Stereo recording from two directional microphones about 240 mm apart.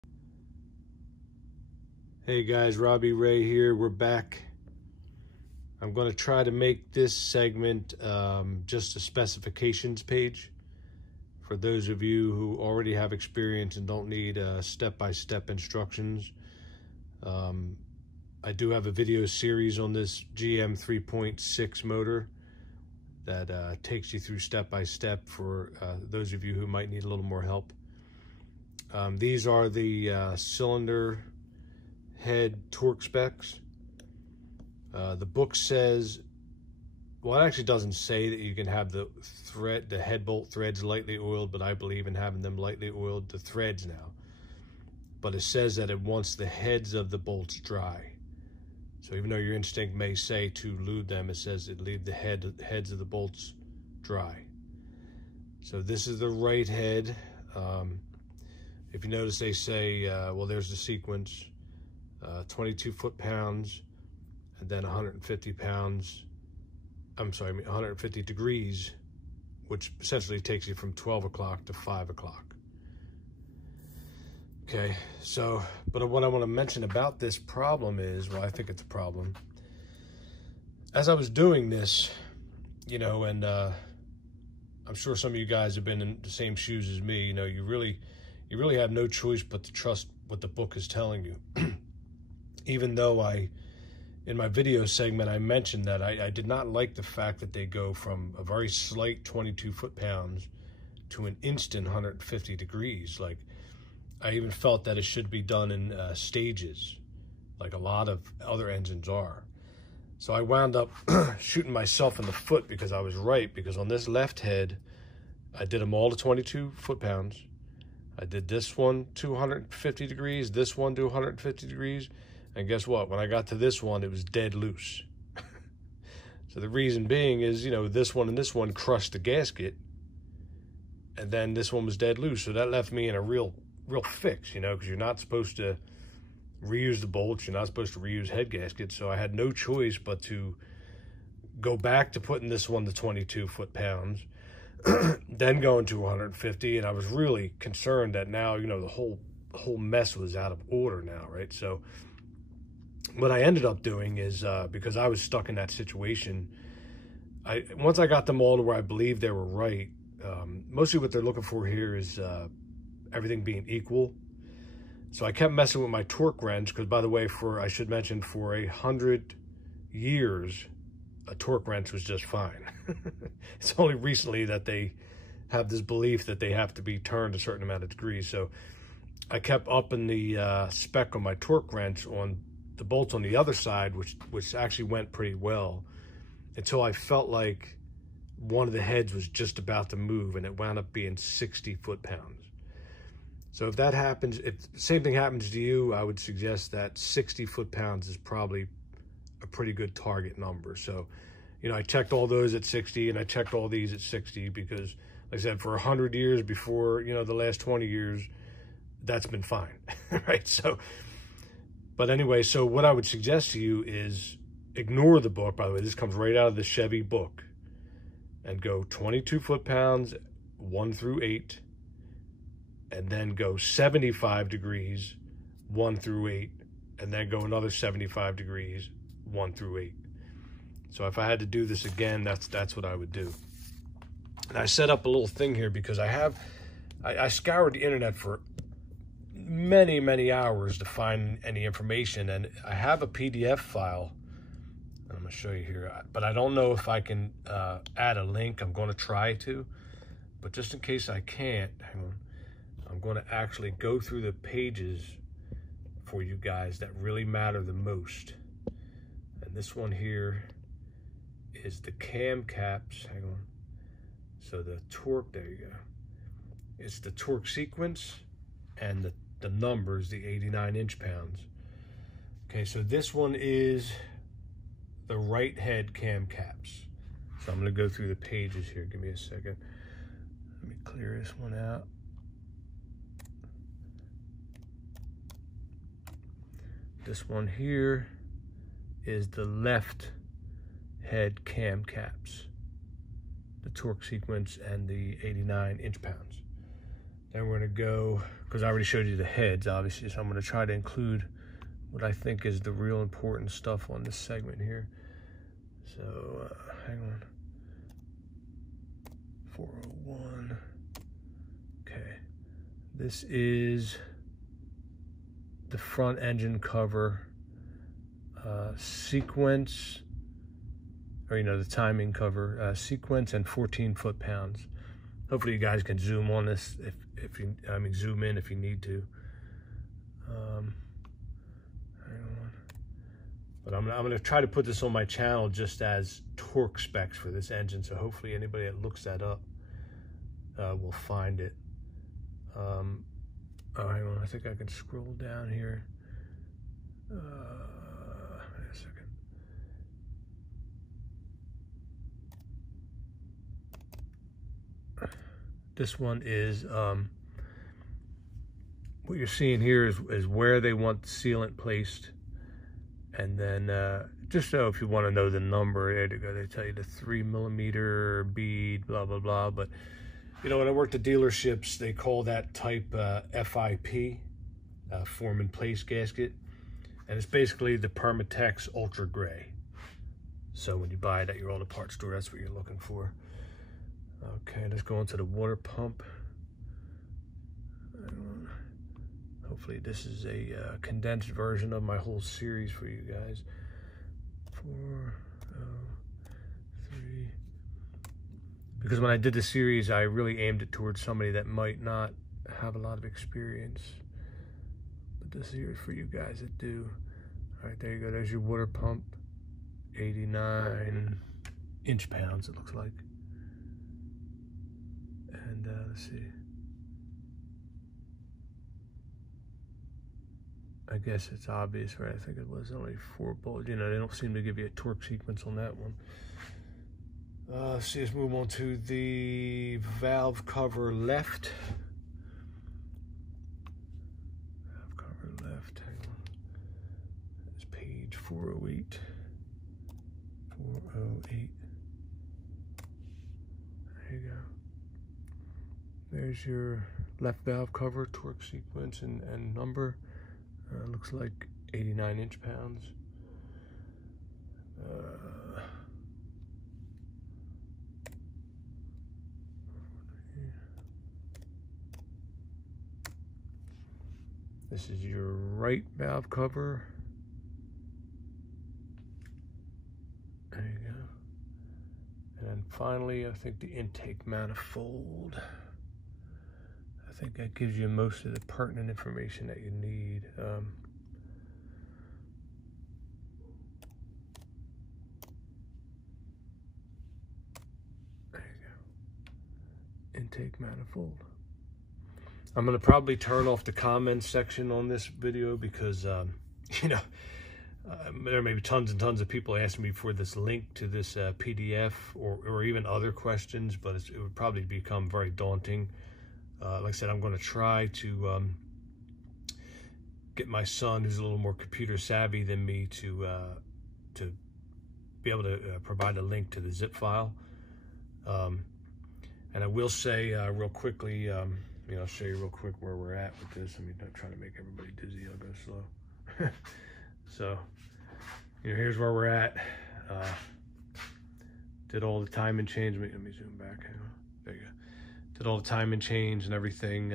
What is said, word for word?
Hey guys, Robbie Ray here. We're back. I'm going to try to make this segment um, just a specifications page for those of you who already have experience and don't need uh, step-by-step instructions. Um, I do have a video series on this G M three point six motor that uh, takes you through step-by-step for uh, those of you who might need a little more help. Um, these are the uh, cylinder head torque specs. Uh, the book says, well, it actually doesn't say that you can have the thread, the head bolt threads lightly oiled, but I believe in having them lightly oiled, the threads now. But it says that it wants the heads of the bolts dry. So even though your instinct may say to lube them, it says it leave the head heads of the bolts dry. So this is the right head. Um, if you notice, they say, uh, well, there's the sequence. Uh, twenty-two foot-pounds, and then one hundred fifty pounds, I'm sorry, one hundred fifty degrees, which essentially takes you from twelve o'clock to five o'clock. Okay, so, but what I want to mention about this problem is, well, I think it's a problem. As I was doing this, you know, and uh, I'm sure some of you guys have been in the same shoes as me, you know, you really, you really have no choice but to trust what the book is telling you. Even though I, in my video segment, I mentioned that I, I did not like the fact that they go from a very slight twenty-two foot-pounds to an instant one hundred fifty degrees. Like, I even felt that it should be done in uh, stages, like a lot of other engines are. So I wound up shooting myself in the foot because I was right, because on this left head, I did them all to twenty-two foot-pounds. I did this one to one hundred fifty degrees, this one to one hundred fifty degrees. And guess what? When I got to this one, it was dead loose. So the reason being is, you know, this one and this one crushed the gasket, and then this one was dead loose. So that left me in a real, real fix, you know, because you're not supposed to reuse the bolts. You're not supposed to reuse head gaskets. So I had no choice but to go back to putting this one to twenty-two foot-pounds, then going to one hundred fifty. And I was really concerned that now, you know, the whole, the whole mess was out of order now, right? So what I ended up doing is, uh, because I was stuck in that situation, I once I got them all to where I believed they were right, um, mostly what they're looking for here is uh, everything being equal. So I kept messing with my torque wrench, because, by the way, for I should mention, for a hundred years, a torque wrench was just fine. It's only recently that they have this belief that they have to be turned a certain amount of degrees. So I kept upping the uh, spec on my torque wrench on the bolts on the other side, which which actually went pretty well, until I felt like one of the heads was just about to move, and it wound up being sixty foot-pounds. So if that happens, if the same thing happens to you, I would suggest that sixty foot-pounds is probably a pretty good target number. So, you know, I checked all those at sixty, and I checked all these at sixty, because, like I said, for a hundred years before, you know, the last twenty years, that's been fine, right? So, but anyway, so what I would suggest to you is ignore the book. By the way, this comes right out of the Chevy book, and go twenty-two foot-pounds, one through eight, and then go seventy-five degrees, one through eight, and then go another seventy-five degrees, one through eight. So if I had to do this again, that's that's what I would do. And I set up a little thing here because I have, I, I scoured the internet for many, many hours to find any information, and I have a P D F file. I'm going to show you here, but I don't know if I can uh, add a link. I'm going to try to, but just in case I can't, hang on, I'm going to actually go through the pages for you guys that really matter the most. And this one here is the cam caps. Hang on. So the torque, there you go. It's the torque sequence and the, the numbers, the eighty-nine inch pounds. Okay, so this one is the right head cam caps. So I'm gonna go through the pages here. Give me a second. Let me clear this one out. This one here is the left head cam caps, the torque sequence and the eighty-nine inch pounds. Then we're gonna go, because I already showed you the heads, obviously, so I'm gonna try to include what I think is the real important stuff on this segment here. So, uh, hang on. four oh one. Okay. This is the front engine cover uh, sequence, or, you know, the timing cover uh, sequence and fourteen foot pounds. Hopefully you guys can zoom on this if, if you, I mean, zoom in if you need to. Um, But I'm, I'm gonna try to put this on my channel just as torque specs for this engine, so hopefully anybody that looks that up uh, will find it. Um, oh, hang on, I think I can scroll down here. Uh, wait a second. This one is, um, what you're seeing here is, is where they want the sealant placed. And then, uh, just so if you want to know the number, there you go, they tell you the three millimeter bead, blah, blah, blah. But, you know, when I worked at dealerships, they call that type uh, F I P, uh, form in place gasket. And it's basically the Permatex Ultra Gray. So when you buy it at your auto parts store, that's what you're looking for. Okay, let's go into the water pump. Hopefully this is a uh, condensed version of my whole series for you guys. Four, oh, three. Because when I did the series, I really aimed it towards somebody that might not have a lot of experience. But this here is for you guys that do. All right, there you go. There's your water pump. eighty-nine inch pounds, it looks like. And uh, let's see. I guess it's obvious, right? I think it was only four bolts. You know, they don't seem to give you a torque sequence on that one. Uh, let's see, let's move on to the valve cover left. Valve cover left, hang on. That's page four oh eight. four oh eight. There you go. There's your left valve cover, torque sequence and, and number. Uh, looks like eighty-nine inch pounds. Uh, this is your right valve cover. There you go. And then finally, I think the intake manifold. I think that gives you most of the pertinent information that you need. Um, there you go. Intake manifold. I'm gonna probably turn off the comments section on this video because, um, you know, uh, there may be tons and tons of people asking me for this link to this uh, P D F or, or even other questions, but it's, it would probably become very daunting. Uh, like I said, I'm going to try to um, get my son, who's a little more computer savvy than me, to uh, to be able to uh, provide a link to the zip file. Um, and I will say uh, real quickly, um, you know, I'll show you real quick where we're at with this. I mean, don't try to make everybody dizzy. I'll go slow. So, you know, here's where we're at. Uh, did all the time and change. Let me, let me zoom back. Hang on. There you go. Did all the time and change and everything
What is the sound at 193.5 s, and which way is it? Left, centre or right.
Speech, centre.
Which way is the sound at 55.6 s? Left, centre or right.
Centre.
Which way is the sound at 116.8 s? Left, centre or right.
Centre.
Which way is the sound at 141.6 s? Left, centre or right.
Centre.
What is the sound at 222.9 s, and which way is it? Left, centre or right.
Speech, centre.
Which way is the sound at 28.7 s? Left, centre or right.
Centre.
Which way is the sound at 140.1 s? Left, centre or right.
Centre.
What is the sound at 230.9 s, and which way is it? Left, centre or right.
Speech, centre.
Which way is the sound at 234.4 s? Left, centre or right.
Centre.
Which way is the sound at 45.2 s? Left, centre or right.
Centre.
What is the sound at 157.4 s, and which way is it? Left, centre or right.
A man's voice, centre.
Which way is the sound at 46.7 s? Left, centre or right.
Centre.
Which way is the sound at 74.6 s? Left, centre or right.
Centre.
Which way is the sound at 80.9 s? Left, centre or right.
Centre.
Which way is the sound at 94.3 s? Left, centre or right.
Centre.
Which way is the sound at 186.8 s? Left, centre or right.
Centre.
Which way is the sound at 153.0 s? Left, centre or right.
Centre.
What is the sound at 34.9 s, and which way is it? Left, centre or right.
Speech, centre.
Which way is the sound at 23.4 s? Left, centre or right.
Centre.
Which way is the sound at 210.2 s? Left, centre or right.
Centre.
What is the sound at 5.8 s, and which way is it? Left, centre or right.
Speech, centre.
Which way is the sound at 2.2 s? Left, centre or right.
Centre.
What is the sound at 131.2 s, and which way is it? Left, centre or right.
Speech, centre.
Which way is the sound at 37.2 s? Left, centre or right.
Centre.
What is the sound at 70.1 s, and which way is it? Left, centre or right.
Speech, centre.